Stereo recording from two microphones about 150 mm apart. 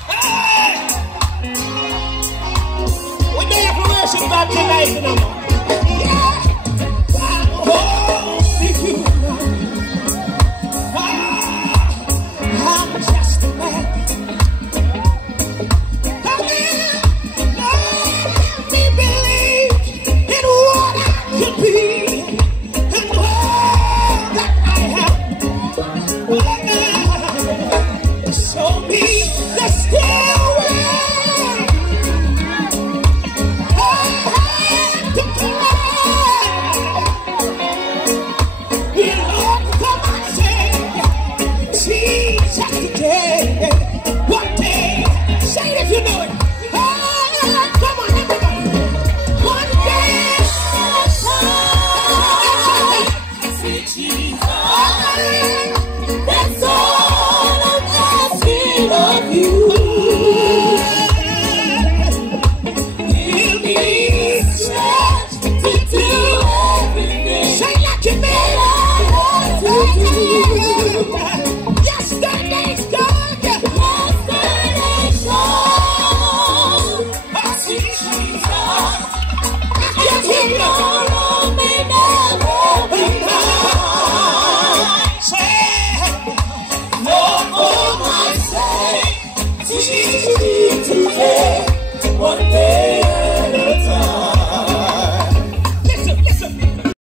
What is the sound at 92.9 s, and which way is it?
Music, 15° left (ahead or behind).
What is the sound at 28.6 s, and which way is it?
Music, 15° left (ahead or behind).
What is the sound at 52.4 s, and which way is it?
Music, 20° right (ahead or behind).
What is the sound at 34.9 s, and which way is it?
Music, 15° left (ahead or behind).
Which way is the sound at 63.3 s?
10° left (ahead or behind).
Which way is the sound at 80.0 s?
15° right (ahead or behind).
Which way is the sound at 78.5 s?
10° right (ahead or behind).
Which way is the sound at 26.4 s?
15° left (ahead or behind).